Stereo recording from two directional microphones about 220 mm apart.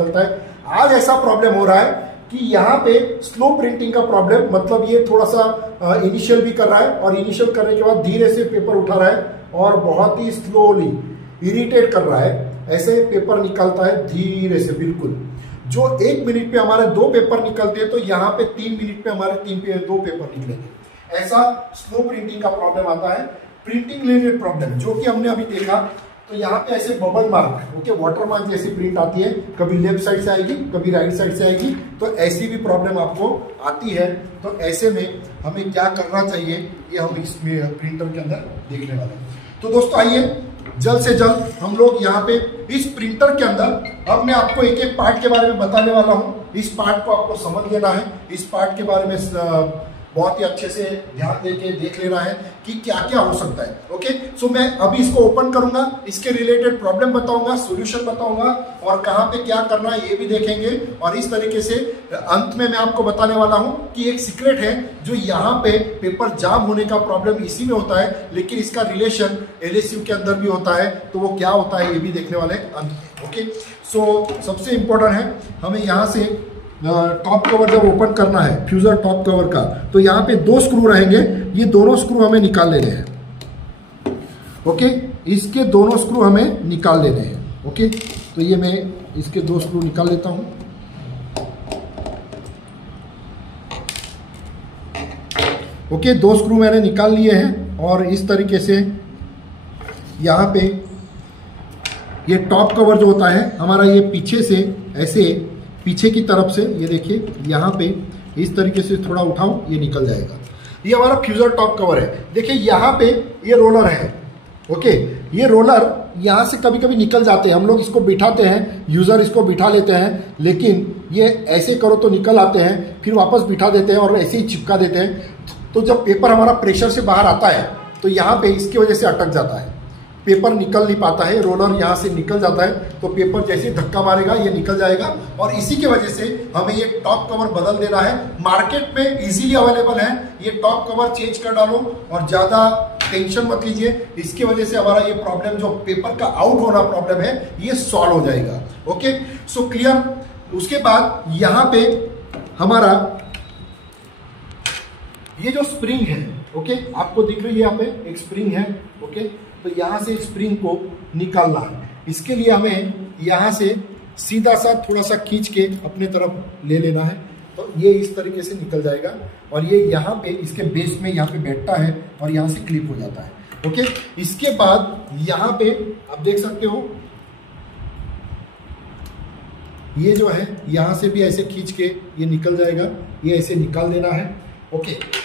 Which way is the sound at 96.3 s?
5° right (ahead or behind).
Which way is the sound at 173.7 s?
20° left (ahead or behind).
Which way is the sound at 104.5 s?
15° left (ahead or behind).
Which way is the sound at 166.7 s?
30° left (ahead or behind).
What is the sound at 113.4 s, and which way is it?
A man's voice, 15° right (ahead or behind).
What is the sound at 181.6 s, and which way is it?
A man's voice, 55° left (ahead or behind).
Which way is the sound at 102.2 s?
15° left (ahead or behind).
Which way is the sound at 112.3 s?
5° right (ahead or behind).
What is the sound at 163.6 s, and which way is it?
A woman's voice, 50° left (ahead or behind).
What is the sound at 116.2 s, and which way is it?
A man's voice, 25° right (ahead or behind).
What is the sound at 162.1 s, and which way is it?
A woman's voice, 30° left (ahead or behind).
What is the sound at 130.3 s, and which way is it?
A man's voice, 15° right (ahead or behind).